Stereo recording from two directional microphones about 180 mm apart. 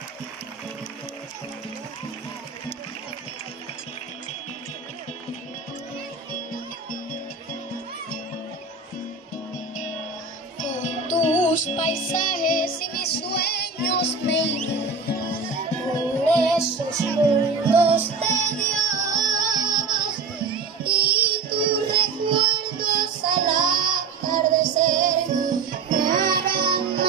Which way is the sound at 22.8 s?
50° right (ahead or behind).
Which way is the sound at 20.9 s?
60° right (ahead or behind).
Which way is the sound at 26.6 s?
30° right (ahead or behind).